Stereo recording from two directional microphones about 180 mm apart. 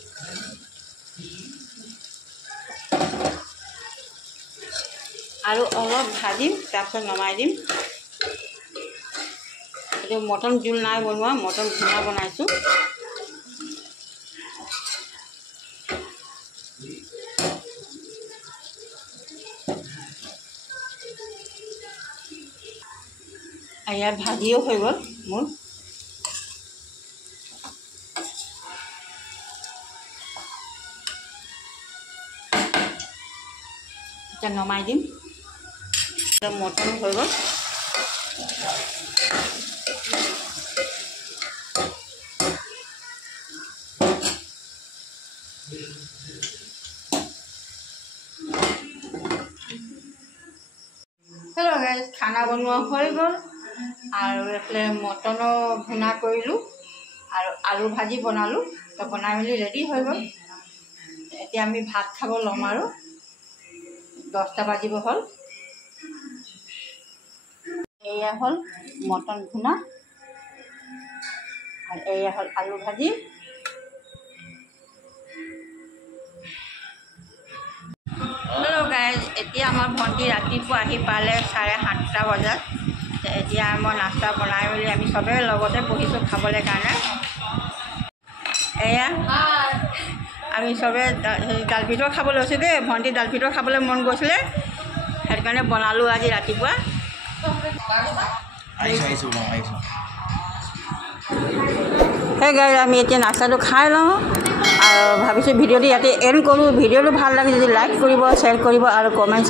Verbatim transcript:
আৰু অলপ ভাজিম তাৰপিছত নমাই দিম। এইটো মটন জোল নাই বনোৱা, মটন ভুনা বনাইছোঁ। ইয়াত ভাজিও হৈ গ'ল মোৰ। এতিয়া নমাই দিম। মটন হৈ গ'ল। হেল্ল' গাইজ, খানা বনোৱা হৈ গ'ল আৰু এইফালে মটনৰ ভুনা কৰিলোঁ আৰু আলু ভাজি বনালোঁ। তো বনাই মেলি ৰেডি হৈ গ'ল। এতিয়া আমি ভাত খাব ল'ম আৰু দহটা বাজিব হ'ল। এয়া হ'ল মটন ভুনা আৰু এয়া হ'ল আলু ভাজি। হেল্ল' গাইজ, এতিয়া আমাৰ ভণ্টি ৰাতিপুৱা আহি পালে চাৰে সাতটা বজাত। এতিয়া মই নাস্তা বনাই মেলি আমি চবেই লগতে বহিছোঁ খাবলৈ কাৰণে। এয়া আমি চবে দাল পিঠা খাবলৈ লৈছোঁ দেই। ভণ্টি দাল পিঠা খাবলৈ মন গৈছিলে, সেইটো কাৰণে বনালোঁ আজি ৰাতিপুৱা। সেই গাড়ী আমি এতিয়া নাস্তাটো খাই লওঁ আৰু ভাবিছোঁ ভিডিঅ'টো ইয়াতে এণ্ড কৰোঁ। ভিডিঅ'টো ভাল লাগে যদি লাইক কৰিব, শ্বেয়াৰ কৰিব আৰু কমেণ্ট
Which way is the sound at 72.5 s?
25° right (ahead or behind).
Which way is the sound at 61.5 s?
5° right (ahead or behind).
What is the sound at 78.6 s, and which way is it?
Speech, 5° right (ahead or behind).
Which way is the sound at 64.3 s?
5° right (ahead or behind).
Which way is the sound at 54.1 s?
5° right (ahead or behind).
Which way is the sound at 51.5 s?
Centre (ahead or behind).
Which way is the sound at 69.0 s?
10° right (ahead or behind).